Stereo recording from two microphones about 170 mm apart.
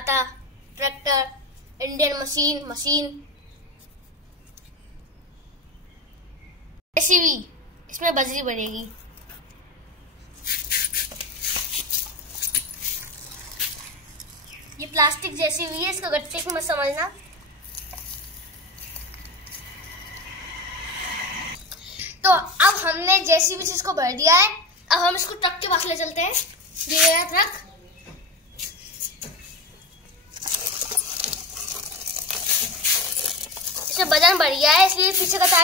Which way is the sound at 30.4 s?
25° right (ahead or behind).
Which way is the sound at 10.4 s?
60° left (ahead or behind).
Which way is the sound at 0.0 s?
15° right (ahead or behind).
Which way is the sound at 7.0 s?
50° right (ahead or behind).